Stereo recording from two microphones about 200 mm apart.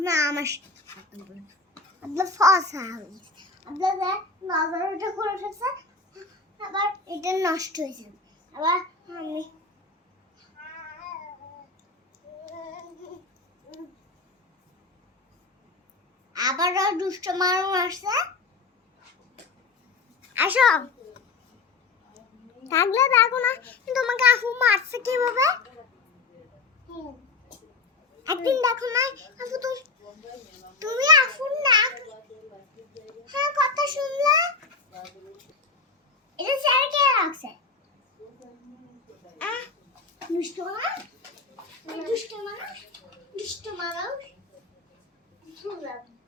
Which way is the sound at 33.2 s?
20° right (ahead or behind).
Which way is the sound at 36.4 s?
20° right (ahead or behind).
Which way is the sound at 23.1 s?
10° left (ahead or behind).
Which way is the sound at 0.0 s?
15° right (ahead or behind).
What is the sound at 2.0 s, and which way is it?
A child's voice, 15° right (ahead or behind).